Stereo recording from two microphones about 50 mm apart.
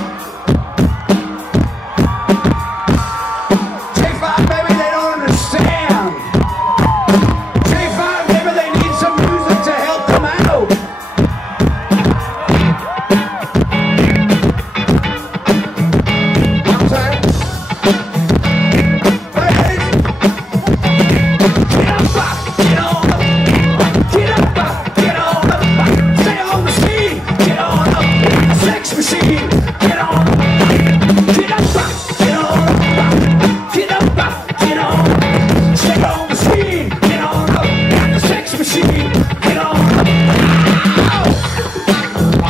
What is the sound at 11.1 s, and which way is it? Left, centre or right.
Music, right.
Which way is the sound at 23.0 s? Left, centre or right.
Centre.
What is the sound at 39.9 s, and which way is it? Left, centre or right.
Music, centre.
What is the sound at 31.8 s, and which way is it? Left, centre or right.
Music, centre.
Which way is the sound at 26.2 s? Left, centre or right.
Centre.